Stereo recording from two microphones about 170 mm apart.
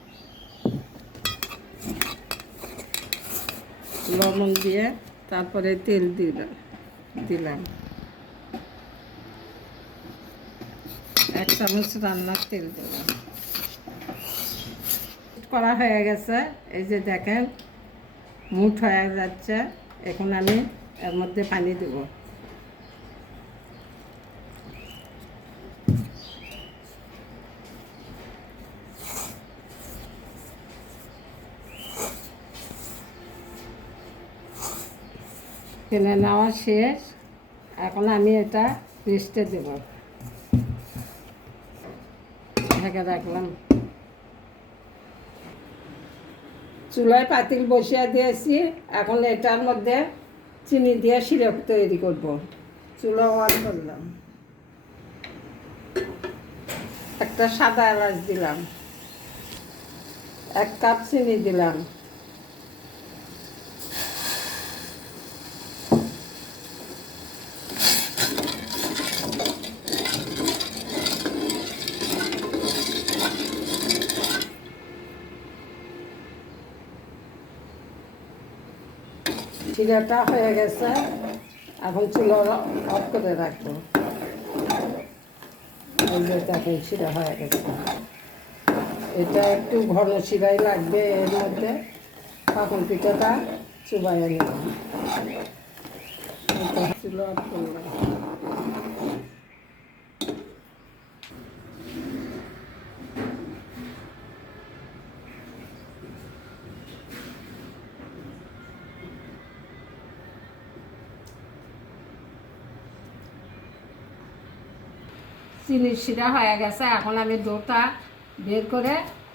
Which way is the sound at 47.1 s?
30° left (ahead or behind).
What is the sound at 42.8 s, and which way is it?
Speech, 60° right (ahead or behind).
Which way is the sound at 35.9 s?
55° right (ahead or behind).